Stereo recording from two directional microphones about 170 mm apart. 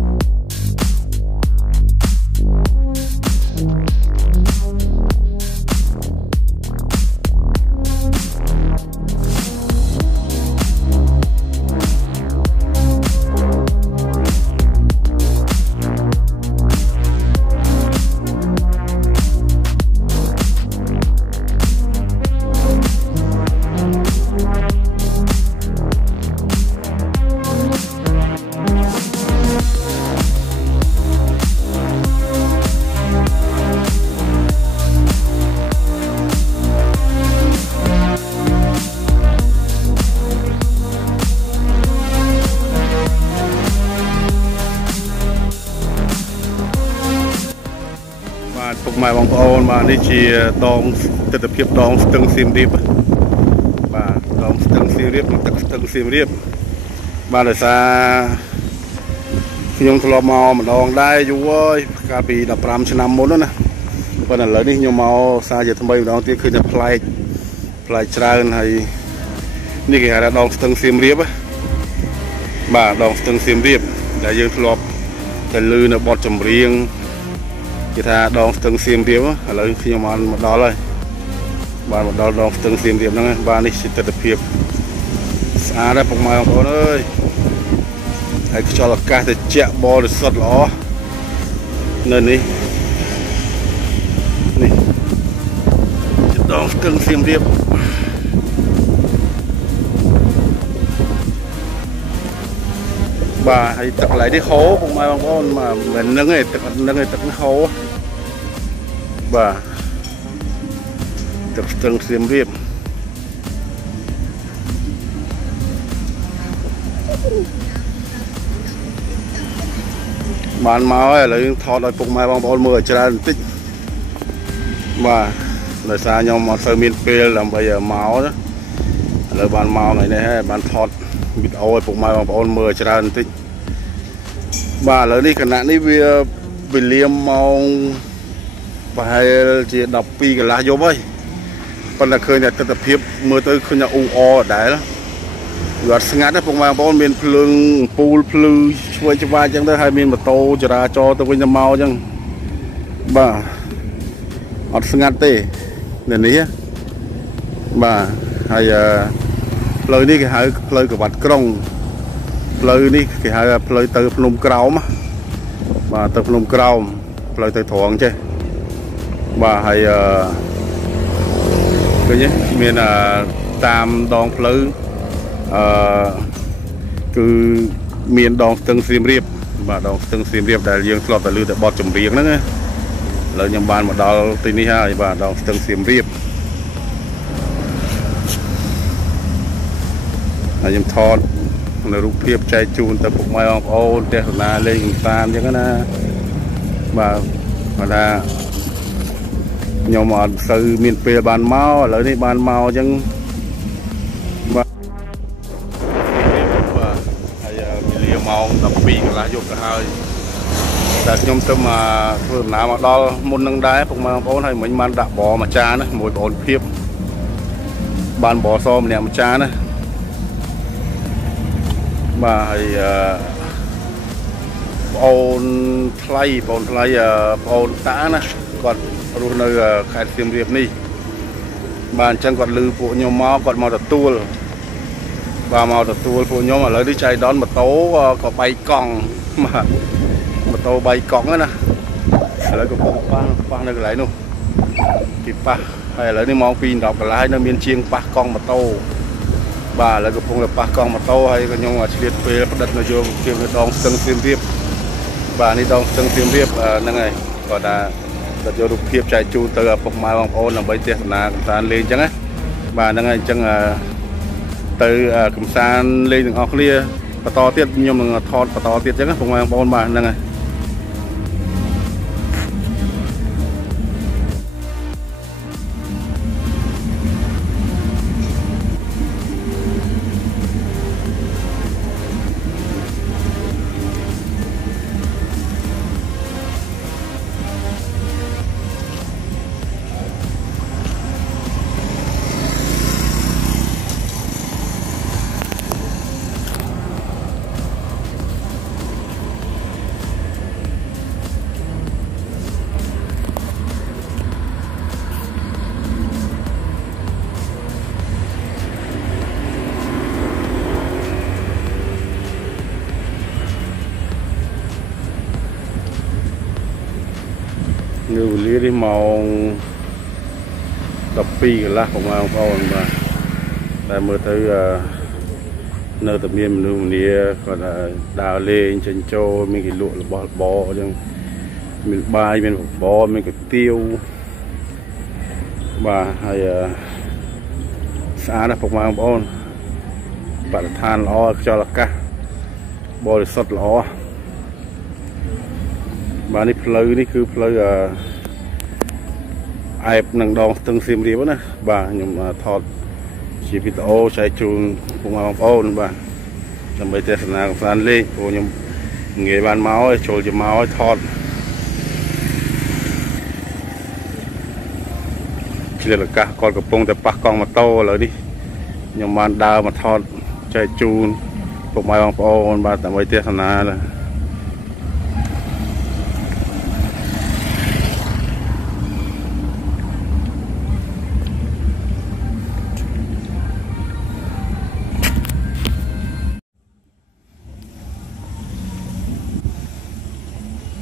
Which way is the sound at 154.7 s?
20° right (ahead or behind).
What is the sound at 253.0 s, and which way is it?
Speech, 5° left (ahead or behind).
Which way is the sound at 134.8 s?
15° right (ahead or behind).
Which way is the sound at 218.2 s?
5° right (ahead or behind).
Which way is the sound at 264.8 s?
Centre (ahead or behind).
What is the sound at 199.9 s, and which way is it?
Speech, 10° right (ahead or behind).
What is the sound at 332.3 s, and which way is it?
Speech, 5° right (ahead or behind).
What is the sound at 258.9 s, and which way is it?
Speech, centre (ahead or behind).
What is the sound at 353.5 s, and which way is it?
Speech, 5° right (ahead or behind).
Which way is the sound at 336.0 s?
5° right (ahead or behind).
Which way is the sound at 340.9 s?
5° right (ahead or behind).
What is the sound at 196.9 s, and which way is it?
Speech, 10° right (ahead or behind).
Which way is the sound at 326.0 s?
10° right (ahead or behind).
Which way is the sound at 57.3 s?
5° right (ahead or behind).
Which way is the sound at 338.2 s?
Centre (ahead or behind).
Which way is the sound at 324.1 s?
5° right (ahead or behind).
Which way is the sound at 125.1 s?
10° right (ahead or behind).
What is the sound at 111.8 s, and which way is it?
Speech, centre (ahead or behind).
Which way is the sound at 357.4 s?
5° right (ahead or behind).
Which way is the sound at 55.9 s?
10° right (ahead or behind).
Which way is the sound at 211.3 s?
5° right (ahead or behind).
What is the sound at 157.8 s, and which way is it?
Speech, 20° right (ahead or behind).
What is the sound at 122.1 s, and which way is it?
Speech, 15° right (ahead or behind).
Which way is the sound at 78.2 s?
5° right (ahead or behind).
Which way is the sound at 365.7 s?
10° right (ahead or behind).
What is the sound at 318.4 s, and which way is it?
Speech, 5° right (ahead or behind).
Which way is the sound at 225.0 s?
Centre (ahead or behind).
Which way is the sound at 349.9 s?
5° right (ahead or behind).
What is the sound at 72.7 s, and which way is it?
Speech, 5° right (ahead or behind).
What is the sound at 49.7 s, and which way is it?
Speech, 10° right (ahead or behind).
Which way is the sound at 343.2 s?
15° right (ahead or behind).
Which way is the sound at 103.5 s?
Centre (ahead or behind).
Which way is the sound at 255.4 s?
Centre (ahead or behind).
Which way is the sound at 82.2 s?
5° right (ahead or behind).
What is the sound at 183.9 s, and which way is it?
Speech, 5° right (ahead or behind).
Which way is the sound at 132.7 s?
15° right (ahead or behind).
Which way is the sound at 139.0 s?
20° right (ahead or behind).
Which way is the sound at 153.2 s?
15° right (ahead or behind).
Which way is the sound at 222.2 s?
5° right (ahead or behind).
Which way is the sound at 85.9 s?
5° right (ahead or behind).